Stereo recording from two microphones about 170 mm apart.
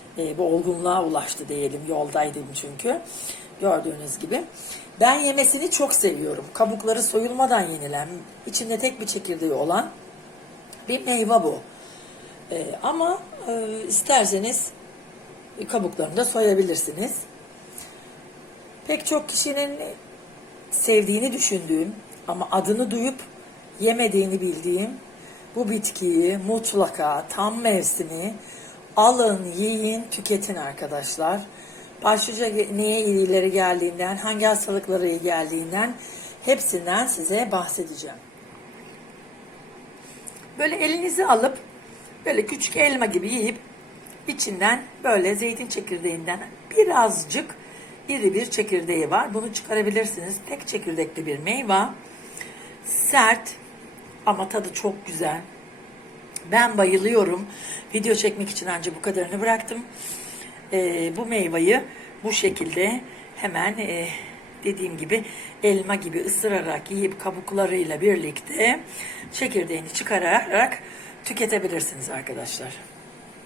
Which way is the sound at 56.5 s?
20° left (ahead or behind).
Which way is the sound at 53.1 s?
20° left (ahead or behind).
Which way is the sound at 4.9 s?
20° left (ahead or behind).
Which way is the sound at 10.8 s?
20° left (ahead or behind).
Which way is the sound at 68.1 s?
30° left (ahead or behind).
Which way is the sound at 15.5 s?
25° left (ahead or behind).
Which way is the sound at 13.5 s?
35° left (ahead or behind).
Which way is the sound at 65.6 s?
30° left (ahead or behind).